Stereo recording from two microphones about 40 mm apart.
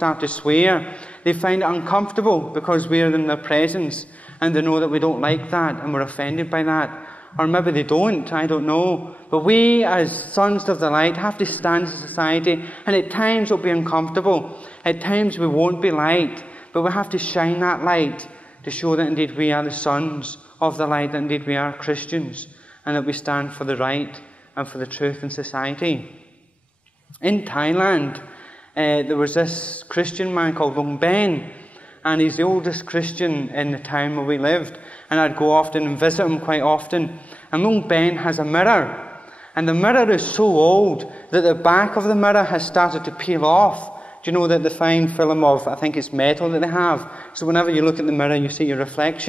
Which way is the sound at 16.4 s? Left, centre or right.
Left.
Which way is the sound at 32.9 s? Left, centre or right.
Left.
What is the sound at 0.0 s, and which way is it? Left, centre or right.
A man's voice, left.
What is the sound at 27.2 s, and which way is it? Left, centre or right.
A woman's voice, left.